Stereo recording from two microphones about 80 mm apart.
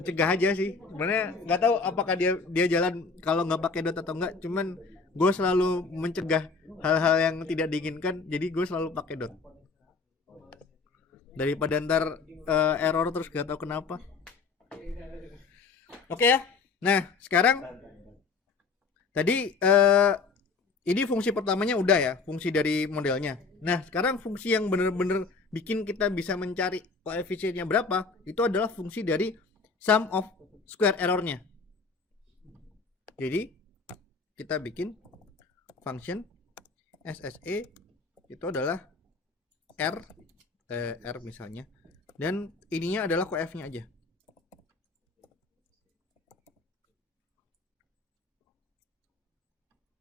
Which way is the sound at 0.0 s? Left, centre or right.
Centre.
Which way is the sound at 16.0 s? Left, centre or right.
Left.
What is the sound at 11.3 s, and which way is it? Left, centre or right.
Speech, centre.